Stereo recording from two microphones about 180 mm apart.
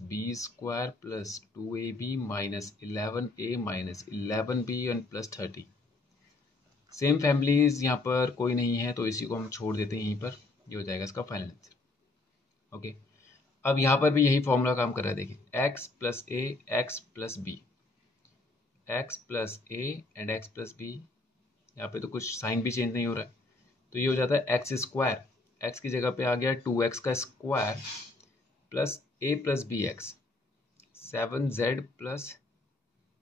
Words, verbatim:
b square plus two a b minus eleven a minus eleven b and plus thirty. Same families यहाँ पर कोई नहीं है तो इसी को हम छोड़ देते हैं यहीं पर, ये हो जाएगा इसका फाइनल आंसर। ओके, अब यहाँ पर भी यही फॉर्मूला काम कर रहा है, देखिए x plus A x plus B, x plus A and x plus B, यहाँ पे तो कुछ साइन भी चेंज नहीं हो रहा है, तो ये हो जाता है एक्स स्क्वायर, एक्स की जगह पे आ गया टू एक्स का स्क्वायर प्लस ए plus B x, seven Z plus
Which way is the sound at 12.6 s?
15° left (ahead or behind).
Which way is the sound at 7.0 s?
15° left (ahead or behind).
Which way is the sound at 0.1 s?
20° left (ahead or behind).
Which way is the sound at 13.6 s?
15° left (ahead or behind).